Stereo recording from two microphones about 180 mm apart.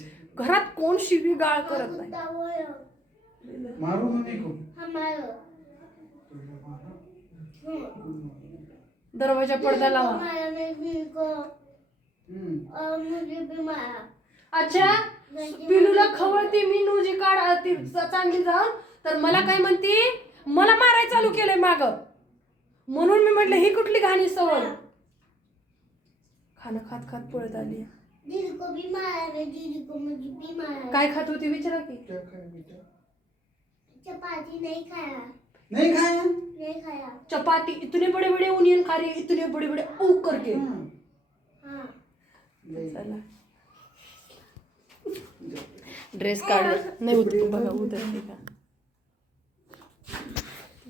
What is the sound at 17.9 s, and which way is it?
A woman's voice, 10° left (ahead or behind).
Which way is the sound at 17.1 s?
5° left (ahead or behind).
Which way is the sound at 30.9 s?
20° left (ahead or behind).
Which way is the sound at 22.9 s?
10° left (ahead or behind).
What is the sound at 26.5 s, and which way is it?
A woman's voice, 15° left (ahead or behind).